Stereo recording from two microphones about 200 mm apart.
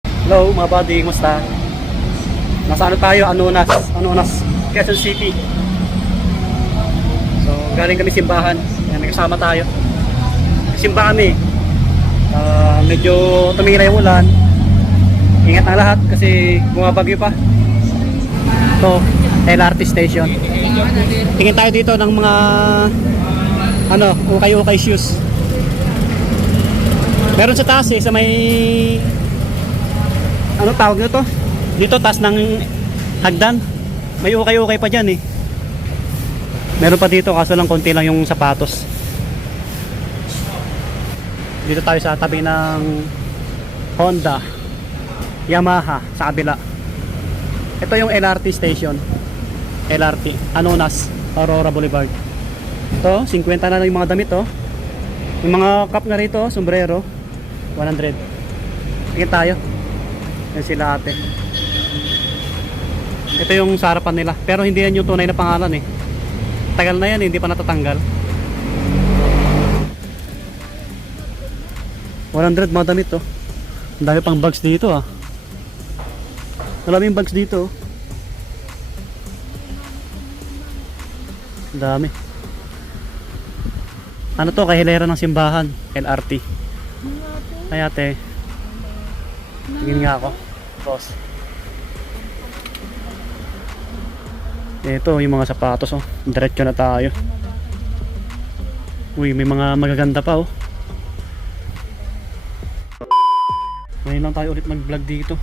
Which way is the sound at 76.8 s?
15° right (ahead or behind).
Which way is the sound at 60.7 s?
10° right (ahead or behind).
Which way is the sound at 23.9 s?
45° right (ahead or behind).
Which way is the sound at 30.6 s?
10° right (ahead or behind).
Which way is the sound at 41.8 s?
20° right (ahead or behind).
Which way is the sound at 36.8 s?
15° right (ahead or behind).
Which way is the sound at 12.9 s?
Centre (ahead or behind).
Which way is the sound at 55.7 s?
10° right (ahead or behind).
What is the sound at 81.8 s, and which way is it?
A man's voice, 15° right (ahead or behind).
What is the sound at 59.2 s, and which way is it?
Speech, 15° right (ahead or behind).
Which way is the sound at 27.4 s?
35° right (ahead or behind).